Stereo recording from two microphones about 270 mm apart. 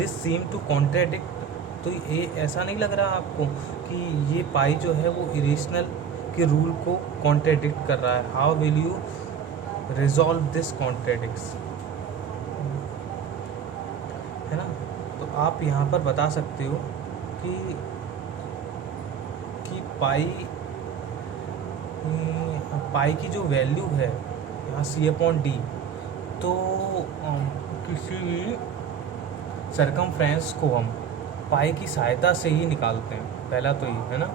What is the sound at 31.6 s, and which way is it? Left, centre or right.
Speech, left.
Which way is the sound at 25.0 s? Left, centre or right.
Left.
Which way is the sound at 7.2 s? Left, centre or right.
Left.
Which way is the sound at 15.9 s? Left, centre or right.
Left.